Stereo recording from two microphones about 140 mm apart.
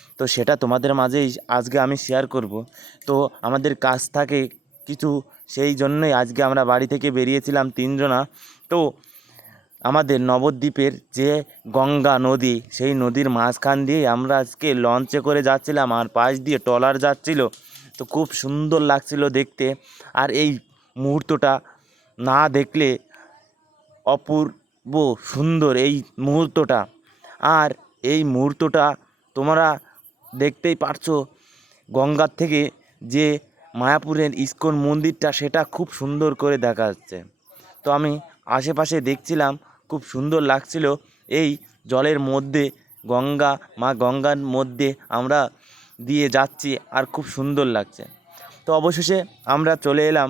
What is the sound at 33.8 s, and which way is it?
Speech, 15° right (ahead or behind).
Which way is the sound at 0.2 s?
20° right (ahead or behind).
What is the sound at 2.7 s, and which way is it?
Speech, 30° right (ahead or behind).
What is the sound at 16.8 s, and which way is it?
Speech, 10° right (ahead or behind).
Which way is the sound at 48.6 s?
20° right (ahead or behind).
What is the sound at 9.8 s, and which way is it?
Speech, 25° right (ahead or behind).